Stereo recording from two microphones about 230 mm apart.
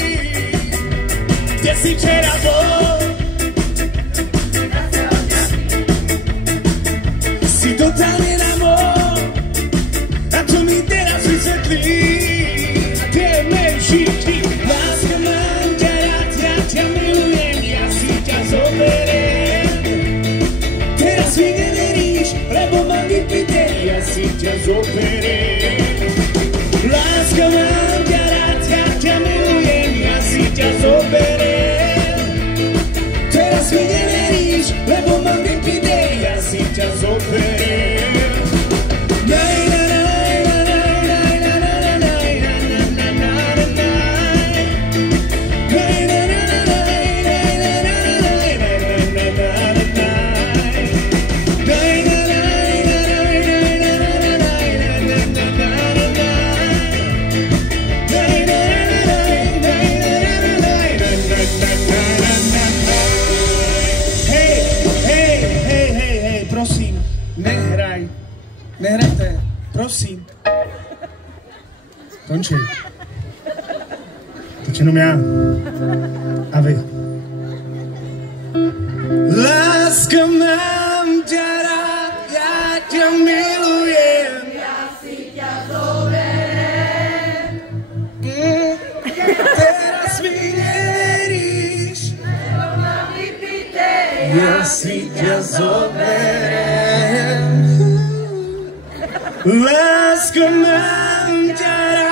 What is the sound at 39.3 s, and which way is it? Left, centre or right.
Music, left.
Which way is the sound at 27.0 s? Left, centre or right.
Left.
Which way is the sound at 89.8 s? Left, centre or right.
Left.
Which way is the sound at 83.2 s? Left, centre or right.
Left.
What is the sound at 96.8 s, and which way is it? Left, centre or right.
Music, left.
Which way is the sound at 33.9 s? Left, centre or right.
Left.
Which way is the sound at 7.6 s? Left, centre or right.
Left.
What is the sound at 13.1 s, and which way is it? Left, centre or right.
Music, left.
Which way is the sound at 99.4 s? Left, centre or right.
Left.